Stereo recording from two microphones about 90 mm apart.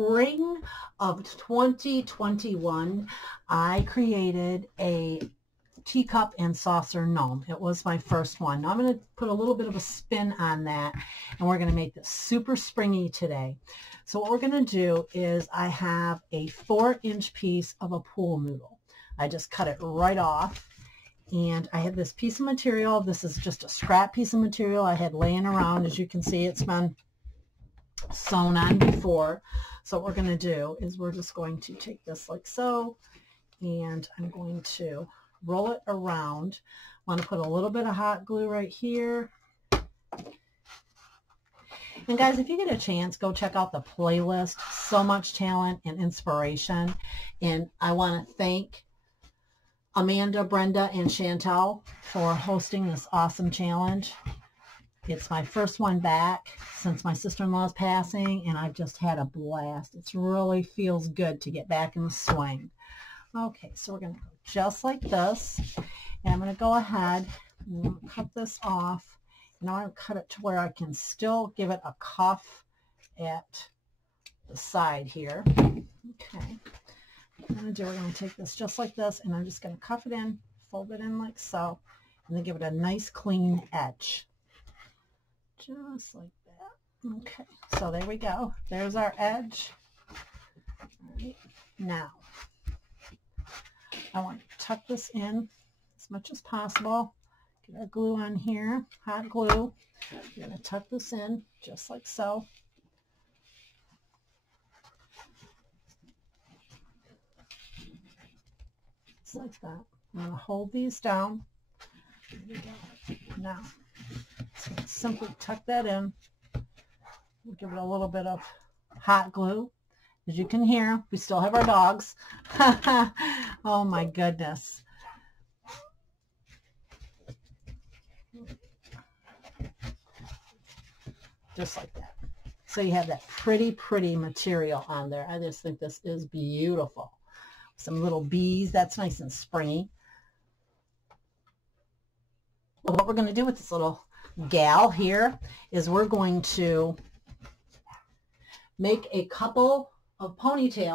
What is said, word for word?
spring of twenty twenty-one, I created a teacup and saucer gnome. It was my first one. Now I'm going to put a little bit of a spin on that, and we're going to make this super springy today. So what we're going to do is I have a four inch piece of a pool noodle. I just cut it right off, and I have this piece of material. This is just a scrap piece of material I had laying around. As you can see, it's been sewn on before. So what we're going to do is we're just going to take this like so, and I'm going to roll it around. I want to put a little bit of hot glue right here. And guys, if you get a chance, go check out the playlist. So much talent and inspiration. And I want to thank Amanda, Brenda, and Chantel for hosting this awesome challenge. It's my first one back since my sister-in-law's passing, and I've just had a blast. It really feels good to get back in the swing. Okay, so we're going to go just like this, and I'm going to go ahead and cut this off, and I want to cut it to where I can still give it a cuff at the side here. Okay, what I'm going to do, we're going to take this just like this, and I'm just going to cuff it in, fold it in like so, and then give it a nice clean edge. Just like that. Okay, so there we go. There's our edge. All right, now I want to tuck this in as much as possible. Get our glue on here, hot glue. We're going to tuck this in just like so. Just like that. I'm going to hold these down. There we go. Now, so simply tuck that in. We'll give it a little bit of hot glue. As you can hear, we still have our dogs. Oh my goodness. Just like that. So you have that pretty, pretty material on there. I just think this is beautiful. Some little bees. That's nice and springy. Well, what we're going to do with this little gal here is we're going to make a couple of ponytails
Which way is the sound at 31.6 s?
25° left (ahead or behind).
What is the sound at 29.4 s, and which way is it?
Speech, 30° left (ahead or behind).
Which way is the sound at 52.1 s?
10° left (ahead or behind).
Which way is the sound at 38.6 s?
20° left (ahead or behind).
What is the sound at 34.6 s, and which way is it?
Speech, 25° left (ahead or behind).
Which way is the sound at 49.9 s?
30° left (ahead or behind).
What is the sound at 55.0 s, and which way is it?
Speech, 20° left (ahead or behind).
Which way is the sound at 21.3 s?
25° left (ahead or behind).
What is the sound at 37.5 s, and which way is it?
Speech, centre (ahead or behind).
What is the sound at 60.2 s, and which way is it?
Speech, centre (ahead or behind).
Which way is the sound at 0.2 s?
35° left (ahead or behind).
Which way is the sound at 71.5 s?
25° left (ahead or behind).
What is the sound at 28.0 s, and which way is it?
Speech, 20° left (ahead or behind).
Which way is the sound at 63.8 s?
20° left (ahead or behind).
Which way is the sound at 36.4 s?
25° left (ahead or behind).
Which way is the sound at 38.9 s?
5° left (ahead or behind).